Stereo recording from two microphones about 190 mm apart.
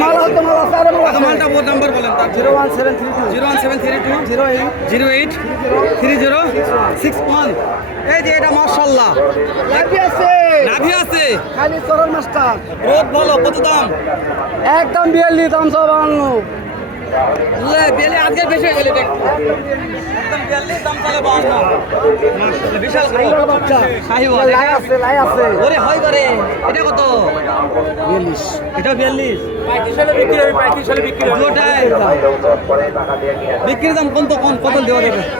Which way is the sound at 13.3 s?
90° left.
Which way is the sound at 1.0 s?
55° left (ahead or behind).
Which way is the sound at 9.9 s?
45° right (ahead or behind).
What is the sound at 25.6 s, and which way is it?
A man's voice, 40° right (ahead or behind).